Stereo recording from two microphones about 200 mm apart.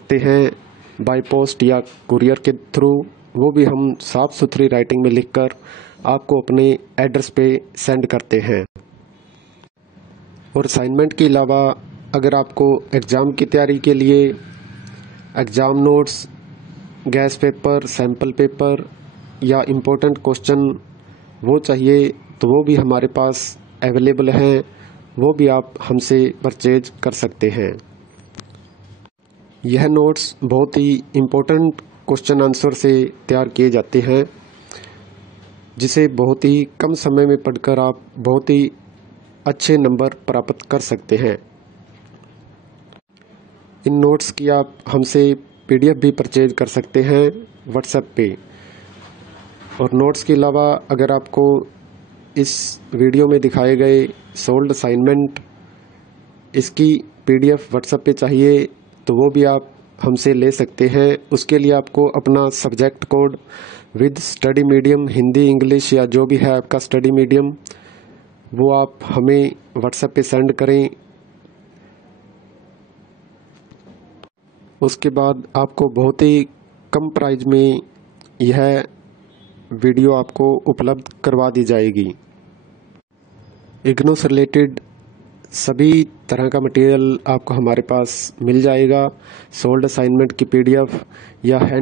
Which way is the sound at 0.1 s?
60° right (ahead or behind).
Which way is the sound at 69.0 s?
55° right (ahead or behind).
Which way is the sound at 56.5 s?
55° right (ahead or behind).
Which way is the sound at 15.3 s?
50° right (ahead or behind).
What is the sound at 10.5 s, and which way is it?
Speech, 60° right (ahead or behind).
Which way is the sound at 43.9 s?
50° right (ahead or behind).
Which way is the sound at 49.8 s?
45° right (ahead or behind).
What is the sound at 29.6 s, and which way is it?
Speech, 55° right (ahead or behind).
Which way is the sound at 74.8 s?
55° right (ahead or behind).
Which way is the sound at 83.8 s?
65° right (ahead or behind).